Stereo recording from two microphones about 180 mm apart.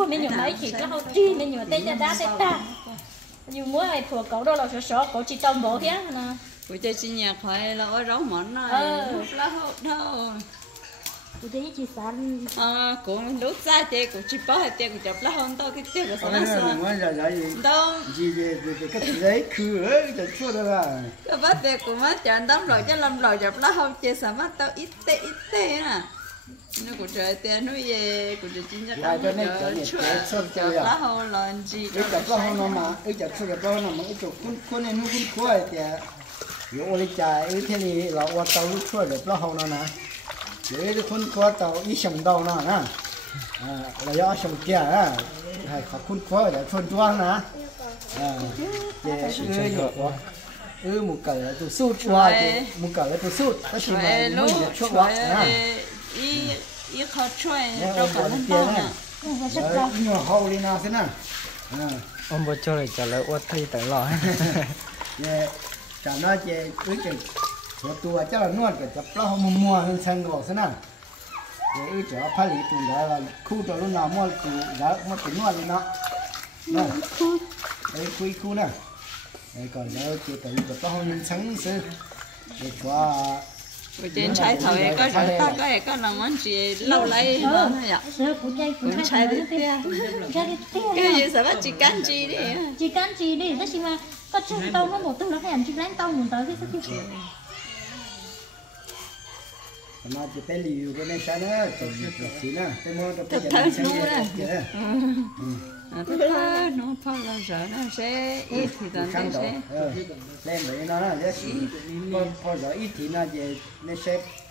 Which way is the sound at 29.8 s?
85° right.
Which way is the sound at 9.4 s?
75° right (ahead or behind).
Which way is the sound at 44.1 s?
30° right (ahead or behind).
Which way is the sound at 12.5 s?
60° right (ahead or behind).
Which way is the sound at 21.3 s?
75° right (ahead or behind).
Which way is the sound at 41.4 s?
35° right (ahead or behind).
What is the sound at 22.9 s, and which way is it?
A woman's voice, 70° right (ahead or behind).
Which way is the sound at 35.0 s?
35° right (ahead or behind).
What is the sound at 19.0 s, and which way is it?
Speech, 55° right (ahead or behind).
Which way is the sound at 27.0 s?
75° right (ahead or behind).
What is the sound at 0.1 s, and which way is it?
A woman's voice, 30° right (ahead or behind).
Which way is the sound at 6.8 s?
60° right (ahead or behind).